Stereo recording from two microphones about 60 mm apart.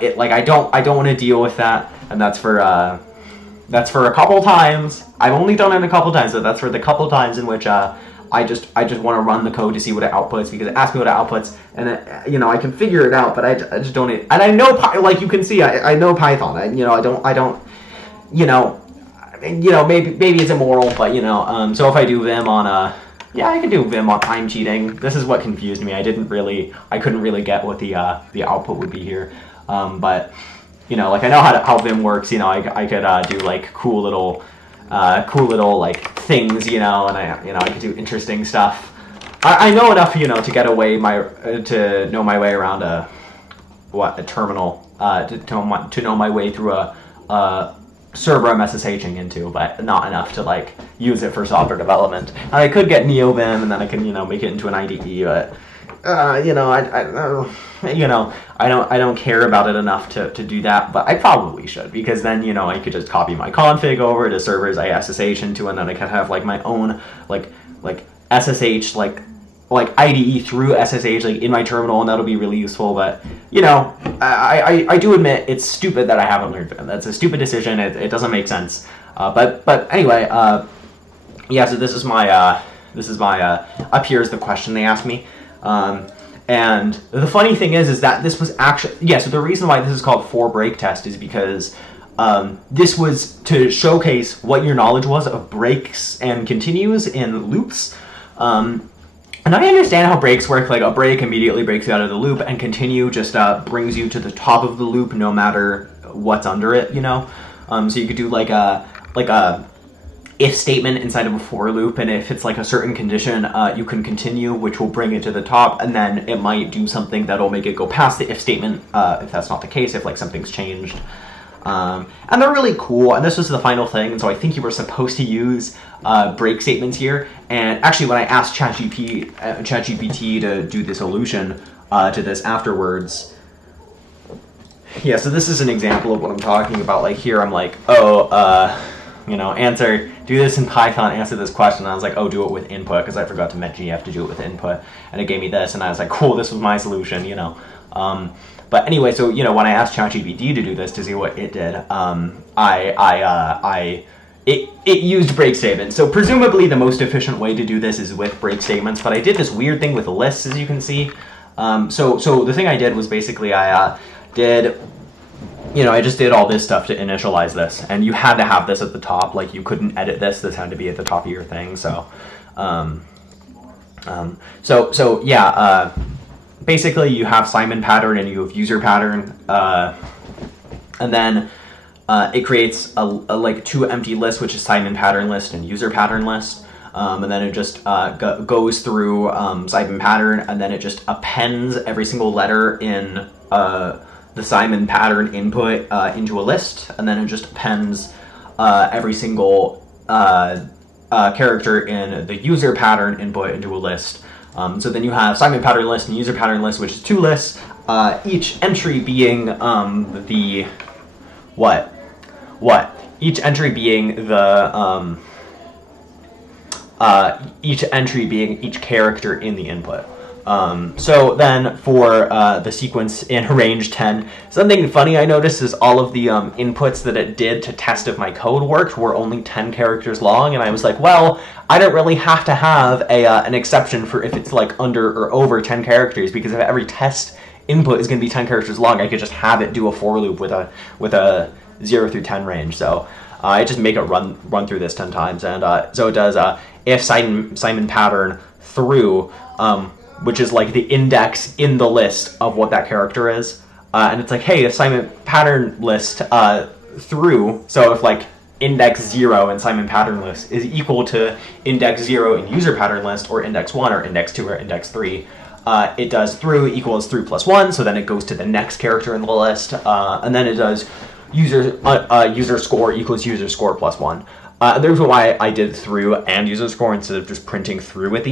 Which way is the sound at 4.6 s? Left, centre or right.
Left.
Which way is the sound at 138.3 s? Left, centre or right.
Centre.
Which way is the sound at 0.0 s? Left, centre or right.
Left.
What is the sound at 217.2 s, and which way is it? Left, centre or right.
Speech, centre.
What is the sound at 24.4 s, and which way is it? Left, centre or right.
Speech, left.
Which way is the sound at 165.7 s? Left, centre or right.
Centre.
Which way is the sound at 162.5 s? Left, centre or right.
Centre.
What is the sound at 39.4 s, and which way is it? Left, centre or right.
Speech, centre.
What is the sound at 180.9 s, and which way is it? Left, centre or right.
Speech, left.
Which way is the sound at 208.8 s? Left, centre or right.
Centre.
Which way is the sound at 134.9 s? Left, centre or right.
Centre.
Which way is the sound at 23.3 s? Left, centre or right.
Centre.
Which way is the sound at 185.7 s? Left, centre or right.
Left.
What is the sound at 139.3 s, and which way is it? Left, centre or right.
Speech, centre.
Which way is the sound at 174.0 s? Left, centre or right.
Left.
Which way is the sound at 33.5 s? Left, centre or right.
Centre.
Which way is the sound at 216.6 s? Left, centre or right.
Centre.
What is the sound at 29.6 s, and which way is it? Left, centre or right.
Speech, centre.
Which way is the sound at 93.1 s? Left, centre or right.
Left.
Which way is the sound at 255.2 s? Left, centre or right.
Centre.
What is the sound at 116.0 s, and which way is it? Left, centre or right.
Speech, centre.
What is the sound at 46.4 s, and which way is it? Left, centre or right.
Speech, left.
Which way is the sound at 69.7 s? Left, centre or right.
Left.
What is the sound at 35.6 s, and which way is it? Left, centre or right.
Speech, centre.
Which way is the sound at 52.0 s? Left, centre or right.
Centre.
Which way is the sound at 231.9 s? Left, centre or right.
Centre.